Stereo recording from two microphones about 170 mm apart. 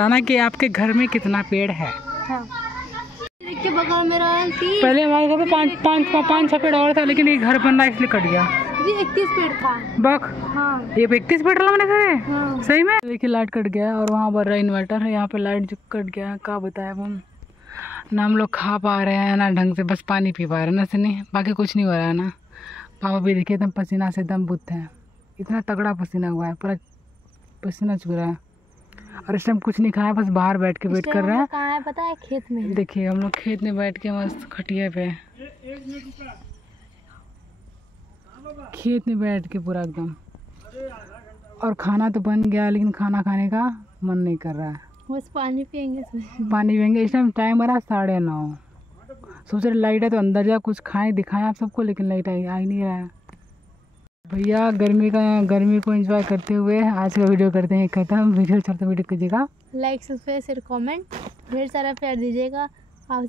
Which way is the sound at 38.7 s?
15° right (ahead or behind).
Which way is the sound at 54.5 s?
5° right (ahead or behind).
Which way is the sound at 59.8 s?
35° right (ahead or behind).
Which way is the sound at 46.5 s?
10° right (ahead or behind).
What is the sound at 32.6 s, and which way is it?
Speech, centre (ahead or behind).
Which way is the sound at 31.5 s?
30° right (ahead or behind).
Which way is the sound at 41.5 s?
10° right (ahead or behind).